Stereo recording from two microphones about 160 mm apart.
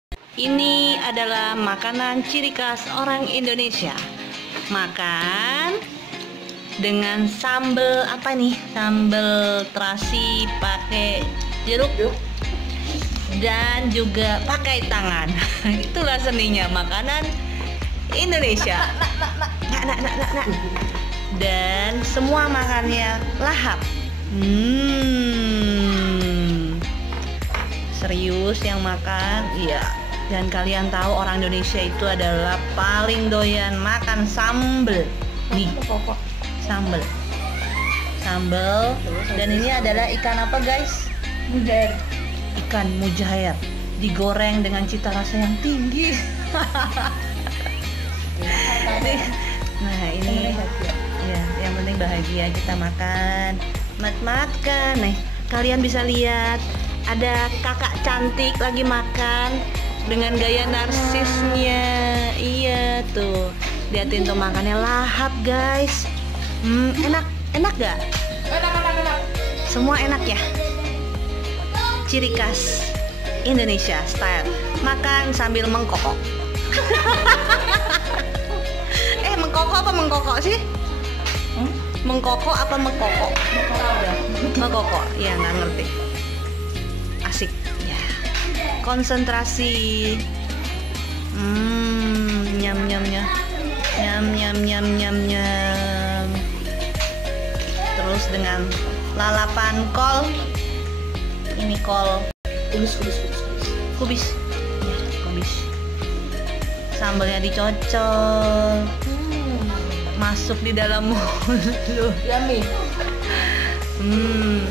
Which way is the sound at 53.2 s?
15° left (ahead or behind).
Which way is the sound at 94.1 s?
15° left (ahead or behind).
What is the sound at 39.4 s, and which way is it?
Speech, 15° left (ahead or behind).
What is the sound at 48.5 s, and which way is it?
Music, 15° left (ahead or behind).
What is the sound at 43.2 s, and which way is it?
Speech, 15° left (ahead or behind).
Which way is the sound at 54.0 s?
20° left (ahead or behind).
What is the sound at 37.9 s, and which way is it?
Music, centre (ahead or behind).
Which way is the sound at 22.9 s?
5° left (ahead or behind).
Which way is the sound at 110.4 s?
15° left (ahead or behind).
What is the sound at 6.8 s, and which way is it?
Speech, centre (ahead or behind).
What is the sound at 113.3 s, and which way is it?
Music, 20° left (ahead or behind).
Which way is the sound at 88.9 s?
15° left (ahead or behind).